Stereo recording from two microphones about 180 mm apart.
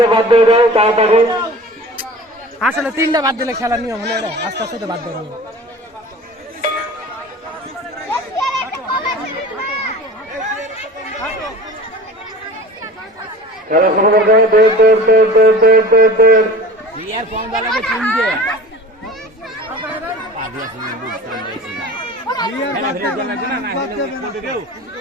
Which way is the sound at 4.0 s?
70° right (ahead or behind).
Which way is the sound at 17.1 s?
40° right (ahead or behind).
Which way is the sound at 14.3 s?
55° right (ahead or behind).